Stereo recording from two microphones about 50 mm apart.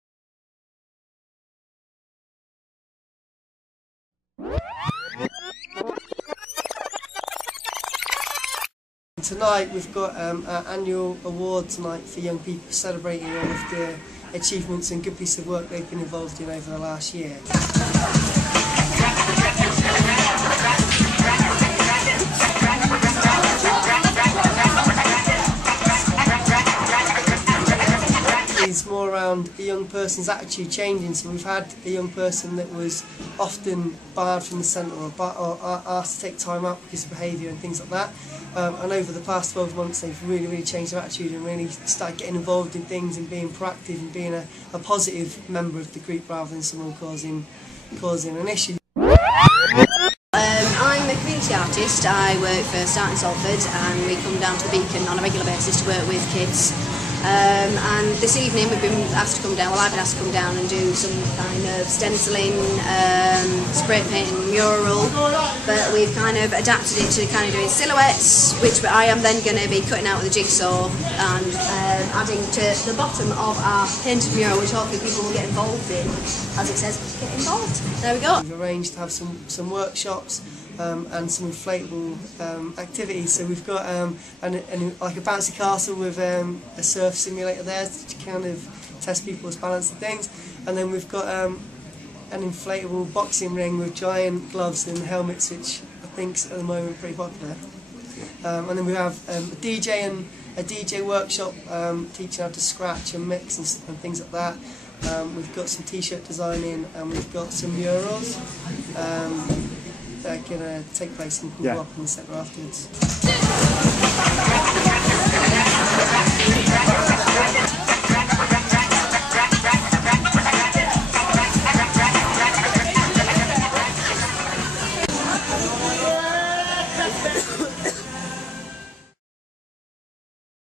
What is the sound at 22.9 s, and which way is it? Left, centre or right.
Music, centre.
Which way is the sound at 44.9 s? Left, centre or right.
Centre.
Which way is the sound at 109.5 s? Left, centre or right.
Centre.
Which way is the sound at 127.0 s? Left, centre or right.
Centre.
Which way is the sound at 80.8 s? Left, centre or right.
Centre.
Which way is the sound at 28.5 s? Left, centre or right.
Centre.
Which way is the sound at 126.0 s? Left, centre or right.
Right.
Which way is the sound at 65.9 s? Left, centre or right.
Centre.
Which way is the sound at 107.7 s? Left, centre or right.
Centre.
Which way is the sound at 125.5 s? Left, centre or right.
Right.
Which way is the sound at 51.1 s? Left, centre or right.
Centre.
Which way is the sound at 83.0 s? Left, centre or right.
Centre.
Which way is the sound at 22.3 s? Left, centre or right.
Centre.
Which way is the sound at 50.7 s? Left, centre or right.
Centre.